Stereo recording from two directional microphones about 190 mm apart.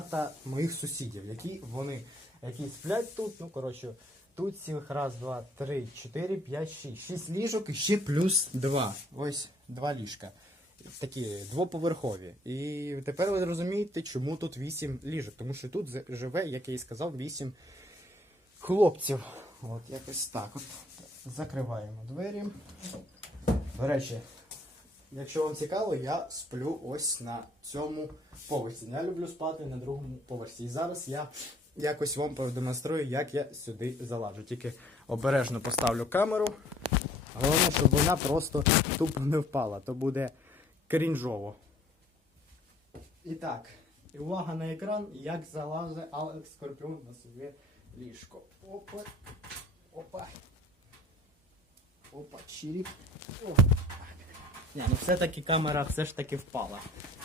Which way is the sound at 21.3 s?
5° right (ahead or behind).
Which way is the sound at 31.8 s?
15° right (ahead or behind).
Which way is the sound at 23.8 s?
10° right (ahead or behind).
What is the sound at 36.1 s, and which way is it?
Speech, 10° left (ahead or behind).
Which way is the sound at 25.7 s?
20° right (ahead or behind).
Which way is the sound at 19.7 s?
20° right (ahead or behind).